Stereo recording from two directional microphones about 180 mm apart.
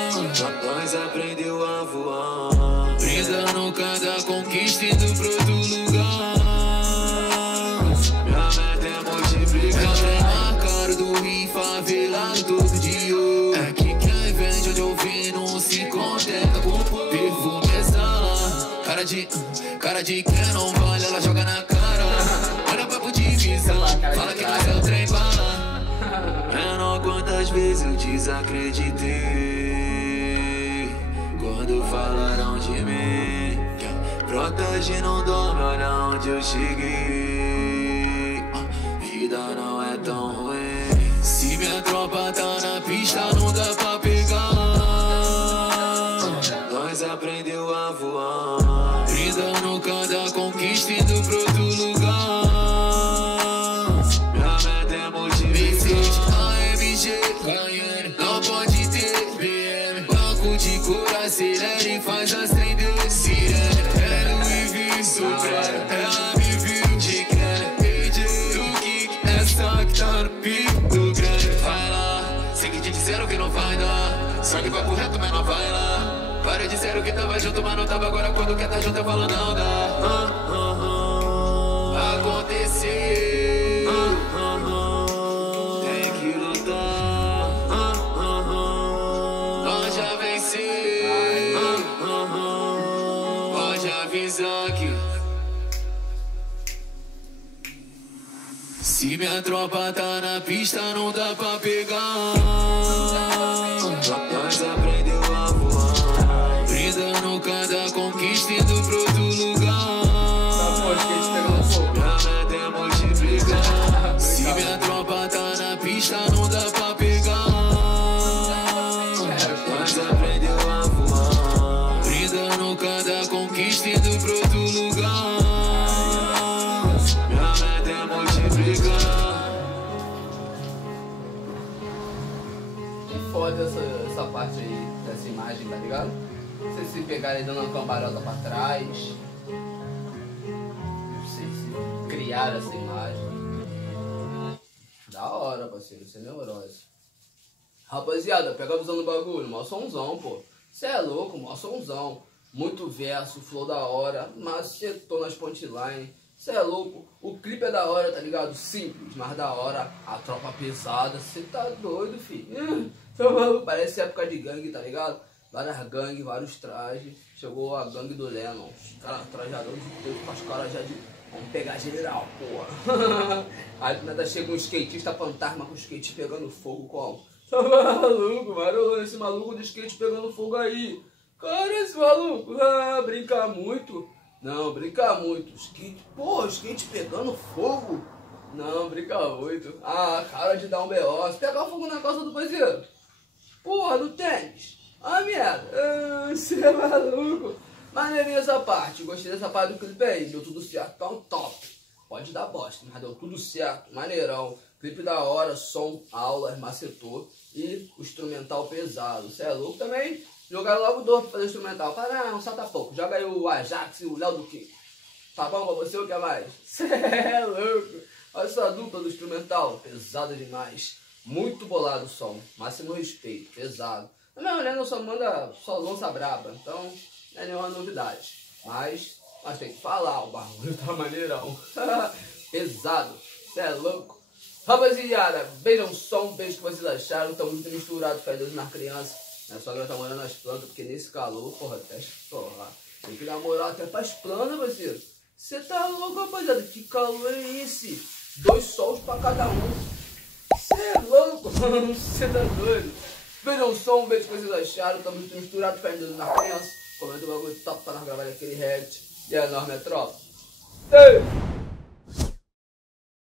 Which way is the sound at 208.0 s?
10° left (ahead or behind).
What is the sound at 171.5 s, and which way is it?
Speech, 15° left (ahead or behind).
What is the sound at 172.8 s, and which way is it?
Speech, 15° left (ahead or behind).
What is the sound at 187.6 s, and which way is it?
Speech, 15° left (ahead or behind).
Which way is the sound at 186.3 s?
15° left (ahead or behind).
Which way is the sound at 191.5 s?
10° left (ahead or behind).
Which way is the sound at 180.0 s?
10° left (ahead or behind).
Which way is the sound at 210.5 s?
10° left (ahead or behind).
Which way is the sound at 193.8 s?
10° left (ahead or behind).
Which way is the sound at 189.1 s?
10° left (ahead or behind).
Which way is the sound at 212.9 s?
10° left (ahead or behind).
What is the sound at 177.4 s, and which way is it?
Speech, 15° left (ahead or behind).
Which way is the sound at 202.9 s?
10° left (ahead or behind).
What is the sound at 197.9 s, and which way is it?
Speech, 10° left (ahead or behind).